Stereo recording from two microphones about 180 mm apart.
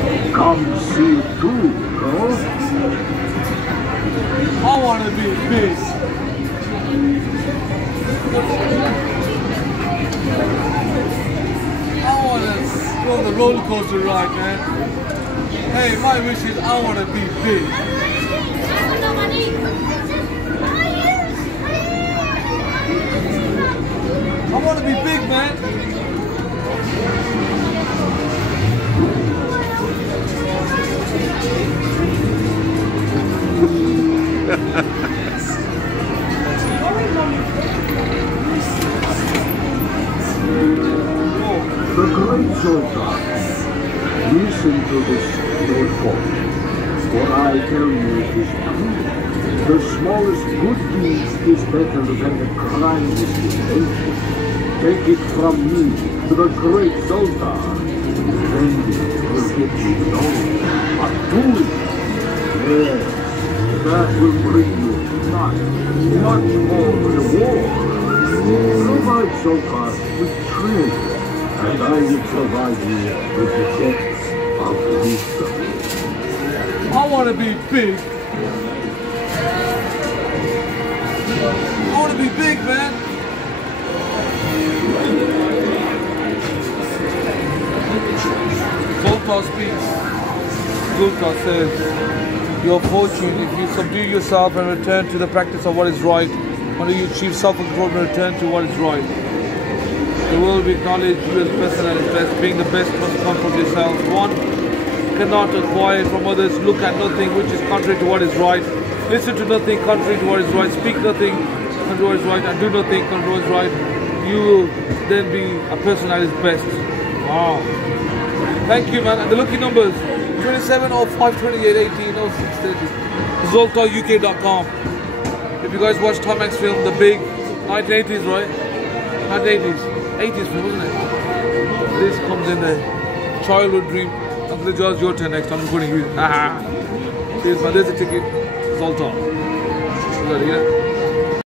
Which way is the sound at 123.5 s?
30° left (ahead or behind).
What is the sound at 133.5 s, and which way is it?
Speech, 30° left (ahead or behind).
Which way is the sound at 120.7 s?
20° left (ahead or behind).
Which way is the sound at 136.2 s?
5° right (ahead or behind).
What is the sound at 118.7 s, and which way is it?
Speech, 5° left (ahead or behind).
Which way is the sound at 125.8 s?
5° left (ahead or behind).